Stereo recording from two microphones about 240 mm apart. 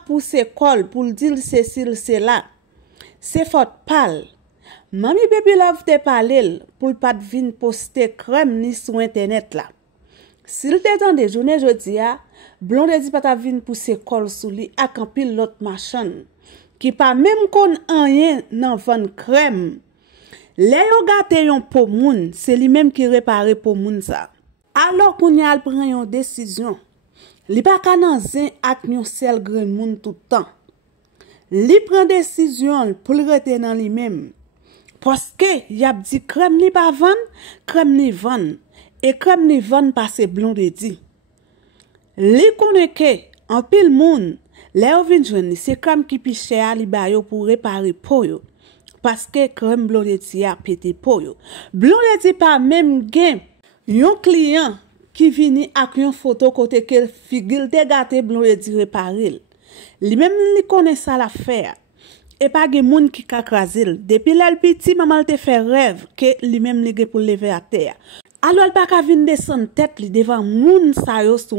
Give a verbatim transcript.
pousse col pour dire Cécile c'est là. C'est fort pâle. Mami baby love te parler pour pas vinn poster crème ni sur internet là. S'il t'attend des journées jodi a, blonde dit pas ta vinn pousser col sous li ak en pile l'autre machin qui pas même kon rien nan van crème. Les yo gâte yon pou moun, c'est lui même qui réparer pou moun ça. Alors qu'on y a prend yon décision. Li pa ka nan zin ak yon sel grain moun tout temps. Li prend décision pour le rete nan li même. Parce que y a dit crème ni pa van, crème ni van. Et crème ni van passe blonde dit. Li connaît que en pile moun, les ou vin jwenni, c'est crème qui pi cher li ba yo pour réparer pou yo. Parce que crème blonde dit a pété pou yo. Blonde dit pas même gen yon client qui vini ak yon photo côté que figil te gâté blonde dit réparer. Li même li connaît ça l'affaire. Et pas gen moun qui ka krasil. Depuis l'el petit maman te fait rêve que li même li gen pour lever à terre. Alors elle pas ka vinn descendre tête li devant moun sa yo sur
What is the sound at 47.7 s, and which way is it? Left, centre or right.
A woman's voice, right.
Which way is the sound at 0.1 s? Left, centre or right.
Right.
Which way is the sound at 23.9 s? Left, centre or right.
Right.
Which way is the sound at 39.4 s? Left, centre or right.
Right.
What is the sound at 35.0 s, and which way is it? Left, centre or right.
A woman's voice, right.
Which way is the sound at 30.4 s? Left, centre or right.
Right.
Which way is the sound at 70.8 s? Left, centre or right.
Right.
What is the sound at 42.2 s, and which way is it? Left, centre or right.
A woman's voice, right.